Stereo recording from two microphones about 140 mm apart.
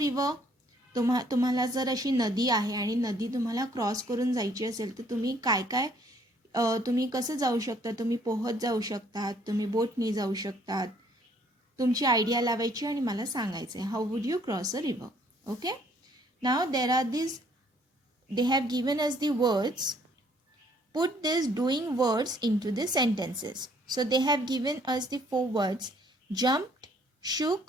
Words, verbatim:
River, तुम्हा तुम्हाला जर अशी नदी आहे आणि नदी तुम्हाला क्रॉस करून जायची असेल तर तुम्ही काय काय तुम्ही कसं जाऊ शकता, तुम्ही पोहत जाऊ शकतात, तुम्ही बोटनी जाऊ शकतात. तुमची आयडिया लावायची आणि मला सांगायचं आहे how would you cross a river. Okay, now there are this, they have given us the words. Put these doing words into the sentences. So they have given us the four words: jumped, shook,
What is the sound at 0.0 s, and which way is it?
A woman's voice, 25° right (ahead or behind).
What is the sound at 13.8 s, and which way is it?
Speech, 25° right (ahead or behind).